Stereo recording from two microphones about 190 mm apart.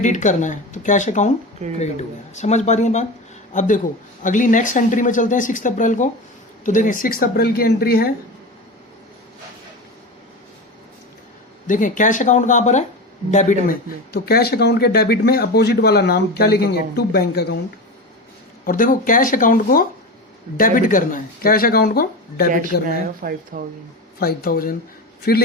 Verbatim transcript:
Credit करना है तो कैश अकाउंट क्रेडिट हो गया। समझ पा रही है बात। अब देखो अगली नेक्स्ट एंट्री में चलते हैं सिक्स अप्रैल को। तो देखें सिक्स अप्रैल की एंट्री है, देखें कैश अकाउंट कहां पर है, डेबिट में। तो कैश अकाउंट के डेबिट में अपोजिट वाला नाम क्या लिखेंगे, टू बैंक अकाउंट। और देखो कैश अकाउंट को डेबिट करना है, कैश अकाउंट को डेबिट करना है फाइव थाउजेंड फाइव थाउजेंड। फिर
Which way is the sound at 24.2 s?
55° left (ahead or behind).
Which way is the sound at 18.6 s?
45° left (ahead or behind).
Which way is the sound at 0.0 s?
40° left (ahead or behind).